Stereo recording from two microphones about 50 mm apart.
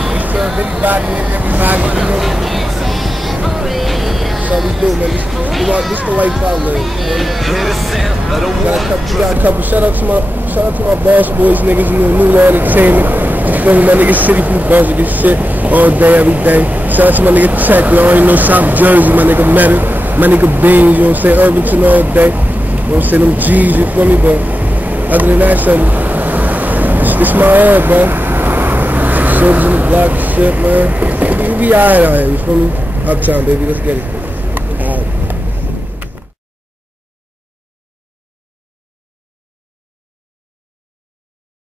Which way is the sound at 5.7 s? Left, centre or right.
Right.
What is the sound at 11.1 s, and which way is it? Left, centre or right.
Speech, right.